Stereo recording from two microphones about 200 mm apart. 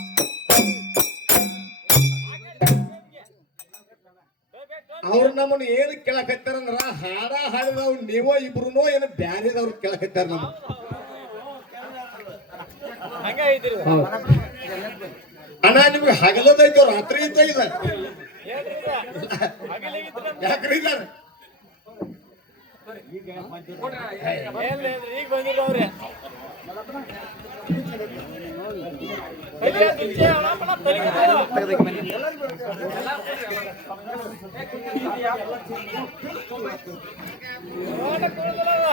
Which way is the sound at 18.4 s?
35° right (ahead or behind).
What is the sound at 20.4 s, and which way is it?
A man's voice, 50° left (ahead or behind).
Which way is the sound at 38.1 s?
30° right (ahead or behind).